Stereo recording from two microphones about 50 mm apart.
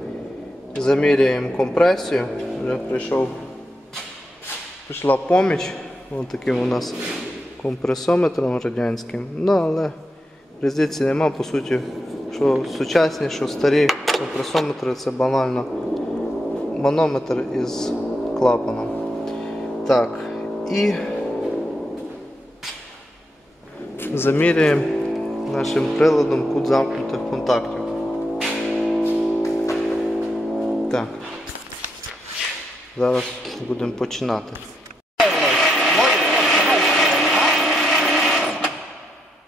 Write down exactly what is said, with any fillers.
Заміряємо компресію. Вже прийшов, прийшла поміч. Ось таким у нас компресометром радянським. Ну, але різниці нема, по суті, що сучасні, що старі компресометри, це банально манометр із клапаном. Так, і заміряємо нашим приладом кут замкнутих контактів. Так, зараз будемо починати.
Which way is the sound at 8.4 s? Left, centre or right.
Centre.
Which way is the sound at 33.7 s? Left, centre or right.
Centre.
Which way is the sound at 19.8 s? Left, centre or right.
Centre.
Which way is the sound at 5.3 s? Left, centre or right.
Centre.